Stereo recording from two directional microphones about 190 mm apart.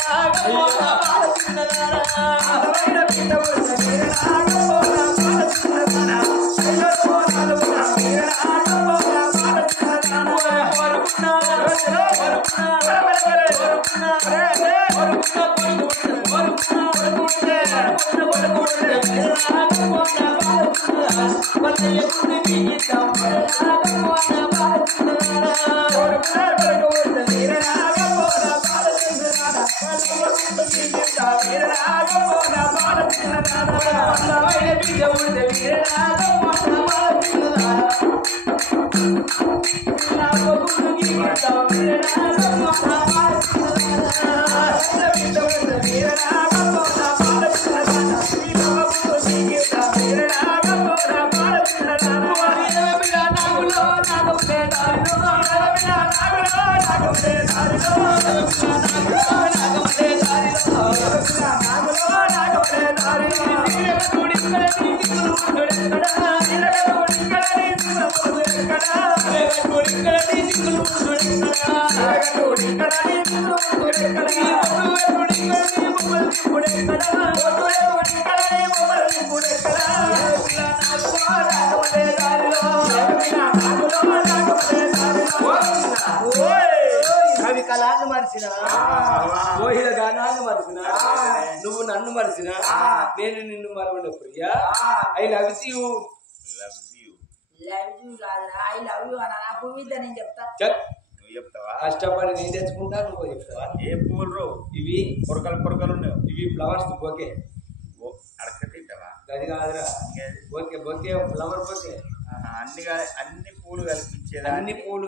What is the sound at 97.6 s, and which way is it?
Speech, 20° right (ahead or behind).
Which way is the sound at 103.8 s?
10° right (ahead or behind).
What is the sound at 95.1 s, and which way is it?
Speech, 5° left (ahead or behind).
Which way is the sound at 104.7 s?
5° left (ahead or behind).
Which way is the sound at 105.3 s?
10° right (ahead or behind).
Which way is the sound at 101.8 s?
5° left (ahead or behind).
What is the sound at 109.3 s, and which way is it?
Speech, 5° left (ahead or behind).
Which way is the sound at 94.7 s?
20° right (ahead or behind).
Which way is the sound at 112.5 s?
10° right (ahead or behind).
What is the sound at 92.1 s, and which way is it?
A man's voice, centre (ahead or behind).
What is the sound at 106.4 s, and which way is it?
A man's voice, 5° left (ahead or behind).